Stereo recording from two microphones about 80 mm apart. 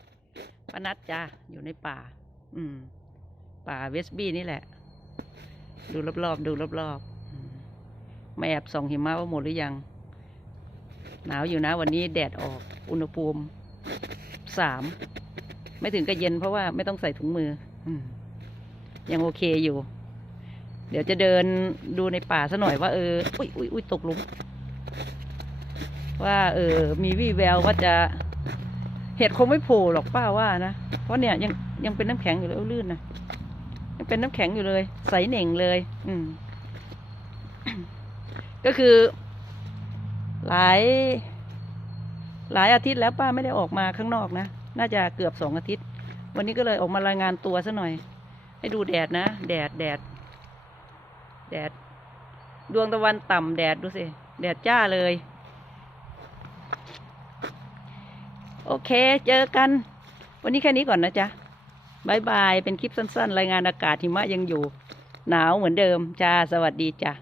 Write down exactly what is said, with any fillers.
ป้านัดจ้าอยู่ในป่าอืมป่าเวสบี้นี่แหละดูรอบๆดูรอบๆมาแอบส่องหิมะว่าหมดหรือยังหนาวอยู่นะวันนี้แดดออกอุณหภูมิสามไม่ถึงกับเย็นเพราะว่าไม่ต้องใส่ถุงมือยังโอเคอยู่เดี๋ยวจะเดินดูในป่าซะหน่อยว่าเอออุ้ยอุ้ยอุ้ยตกหลุมว่าเออมีวี่แววว่าจะเห็ดคงไม่โผล่หรอกป้าว่านะเพราะเนี่ยยังยังเป็นน้ำแข็งอยู่เลยลื่นนะยังเป็นน้ำแข็งอยู่เลยใสเหน่งเลยอืม ก็คือหลายหลายอาทิตย์แล้วป้าไม่ได้ออกมาข้างนอกนะน่าจะเกือบสองอาทิตย์วันนี้ก็เลยออกมารายงานตัวซะหน่อยให้ดูแดดนะแดดแดดแดดดวงตะวันต่ำแดดดูสิแดดจ้าเลยโอเคเจอกันวันนี้แค่นี้ก่อนนะจ๊ะบายบายเป็นคลิปสั้นๆรายงานอากาศหิมะยังอยู่หนาวเหมือนเดิมจ้าสวัสดีจ้ะ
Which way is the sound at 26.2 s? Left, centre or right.
Centre.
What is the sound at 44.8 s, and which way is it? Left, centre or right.
Speech, left.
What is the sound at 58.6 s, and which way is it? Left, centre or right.
Speech, centre.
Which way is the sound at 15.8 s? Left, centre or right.
Centre.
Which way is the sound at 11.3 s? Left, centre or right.
Centre.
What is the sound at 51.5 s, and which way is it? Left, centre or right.
Speech, right.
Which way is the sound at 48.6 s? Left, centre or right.
Centre.